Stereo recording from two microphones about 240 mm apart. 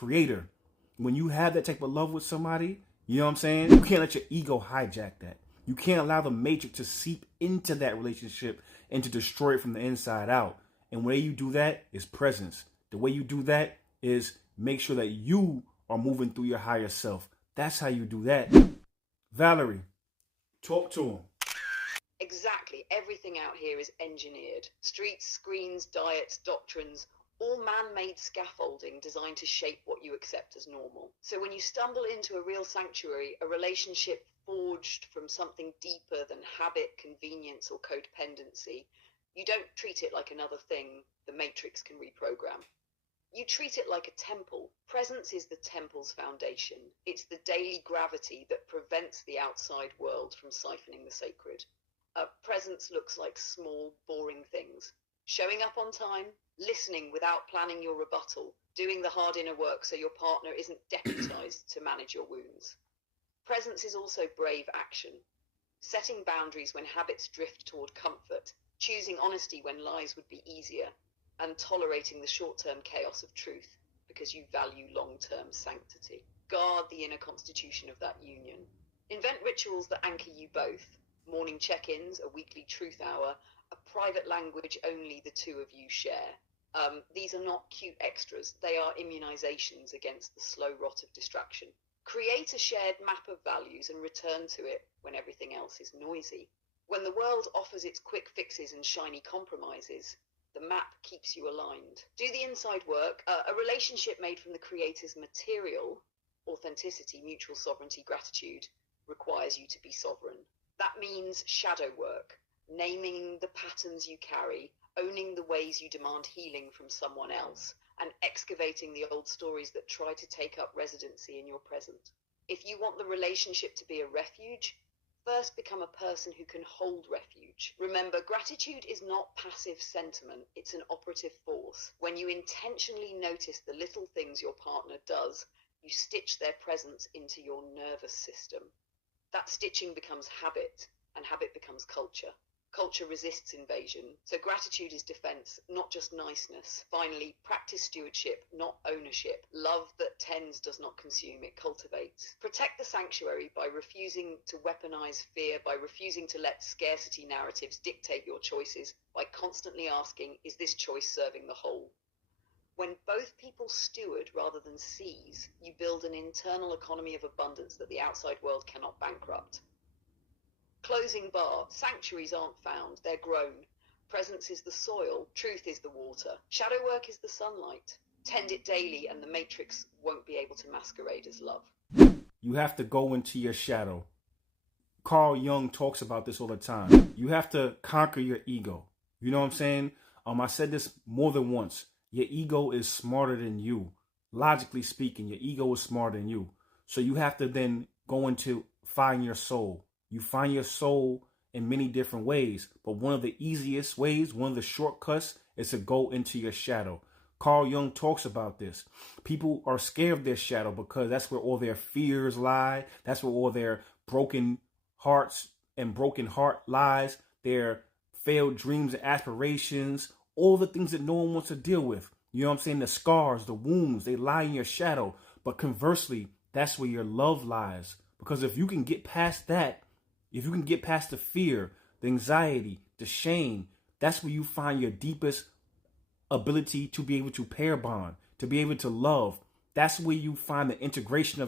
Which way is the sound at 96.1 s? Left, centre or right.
Left.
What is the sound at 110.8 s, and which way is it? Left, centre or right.
Speech, left.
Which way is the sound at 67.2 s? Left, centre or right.
Left.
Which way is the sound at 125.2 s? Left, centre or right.
Left.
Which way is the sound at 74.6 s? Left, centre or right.
Left.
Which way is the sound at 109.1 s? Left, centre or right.
Left.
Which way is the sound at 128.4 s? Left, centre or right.
Left.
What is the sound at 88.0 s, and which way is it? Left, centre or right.
Speech, left.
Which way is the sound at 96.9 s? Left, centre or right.
Left.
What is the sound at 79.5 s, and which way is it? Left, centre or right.
Speech, left.